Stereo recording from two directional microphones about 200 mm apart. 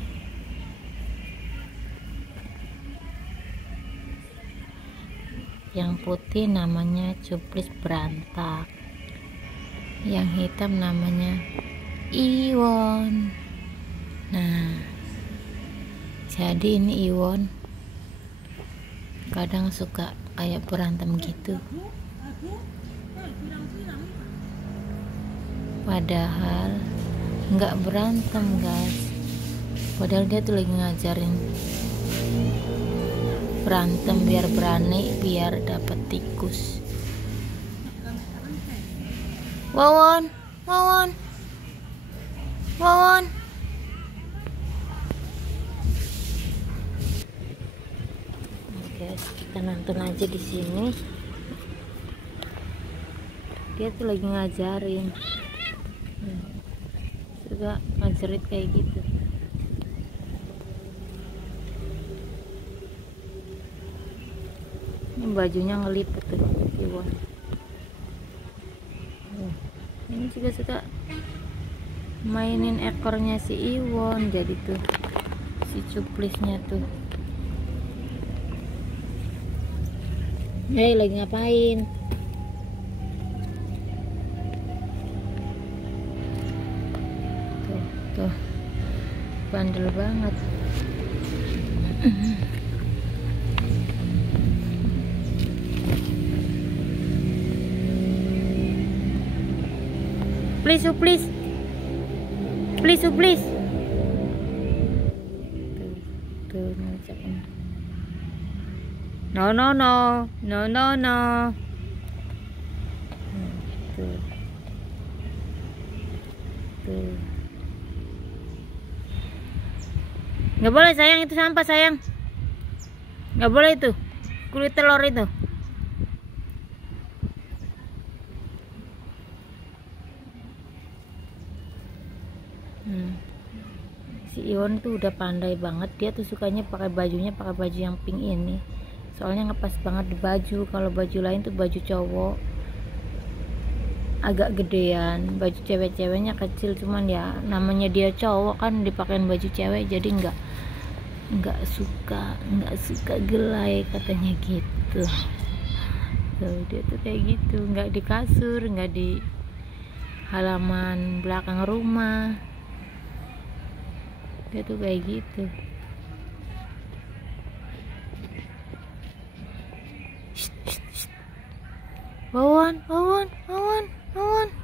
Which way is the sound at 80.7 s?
35° left (ahead or behind).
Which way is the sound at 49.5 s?
5° right (ahead or behind).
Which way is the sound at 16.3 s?
5° right (ahead or behind).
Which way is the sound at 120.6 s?
5° left (ahead or behind).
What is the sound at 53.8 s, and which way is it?
Speech, 10° right (ahead or behind).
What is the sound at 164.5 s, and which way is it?
Speech, centre (ahead or behind).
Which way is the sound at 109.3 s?
10° left (ahead or behind).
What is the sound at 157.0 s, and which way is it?
Speech, 5° left (ahead or behind).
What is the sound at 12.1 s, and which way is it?
Music, 10° right (ahead or behind).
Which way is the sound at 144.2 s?
10° left (ahead or behind).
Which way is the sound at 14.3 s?
Centre (ahead or behind).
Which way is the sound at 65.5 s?
10° left (ahead or behind).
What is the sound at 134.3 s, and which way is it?
Speech, 10° left (ahead or behind).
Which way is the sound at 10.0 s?
5° right (ahead or behind).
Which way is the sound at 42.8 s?
5° right (ahead or behind).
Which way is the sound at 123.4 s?
5° left (ahead or behind).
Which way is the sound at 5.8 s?
Centre (ahead or behind).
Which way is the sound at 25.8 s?
Centre (ahead or behind).